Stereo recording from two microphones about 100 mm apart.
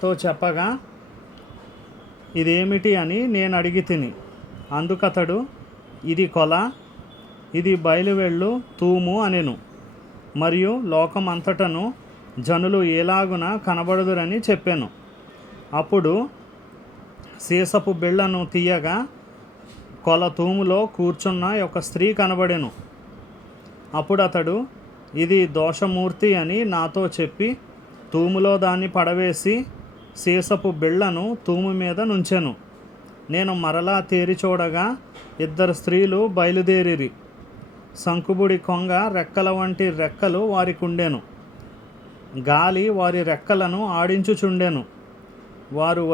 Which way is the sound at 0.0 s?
40° left (ahead or behind).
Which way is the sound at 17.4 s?
35° left (ahead or behind).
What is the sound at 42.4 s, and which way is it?
Speech, 40° left (ahead or behind).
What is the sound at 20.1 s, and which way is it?
Speech, 35° left (ahead or behind).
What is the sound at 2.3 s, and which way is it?
Speech, 35° left (ahead or behind).